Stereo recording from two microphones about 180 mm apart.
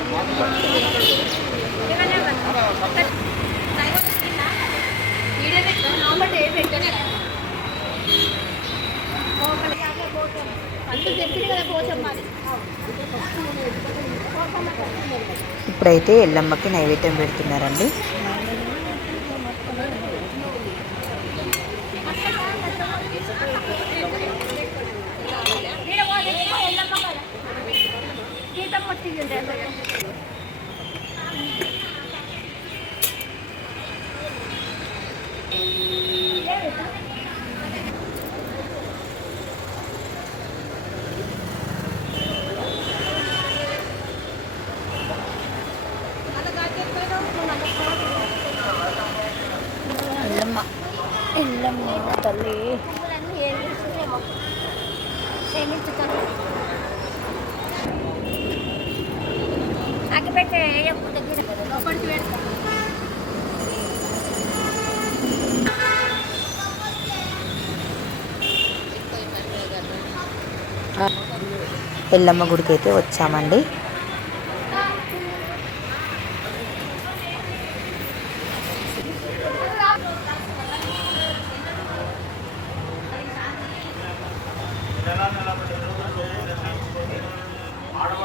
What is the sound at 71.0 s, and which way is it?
Speech, 5° right (ahead or behind).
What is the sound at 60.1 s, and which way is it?
Speech, 50° left (ahead or behind).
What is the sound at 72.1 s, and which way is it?
Speech, 15° left (ahead or behind).